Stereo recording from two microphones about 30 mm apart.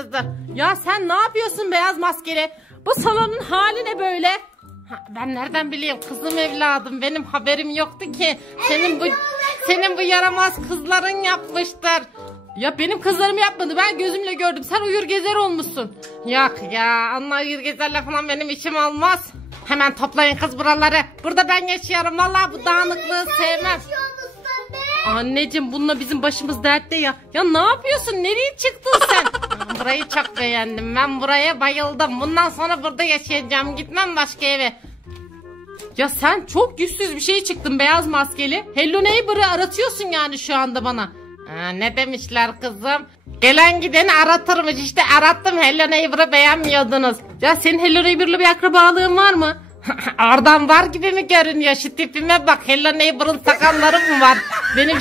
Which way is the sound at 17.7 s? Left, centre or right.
Left.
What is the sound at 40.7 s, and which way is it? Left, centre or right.
A woman's voice, centre.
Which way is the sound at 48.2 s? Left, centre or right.
Centre.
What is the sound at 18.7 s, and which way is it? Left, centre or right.
Speech, centre.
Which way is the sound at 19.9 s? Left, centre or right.
Centre.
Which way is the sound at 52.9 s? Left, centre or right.
Left.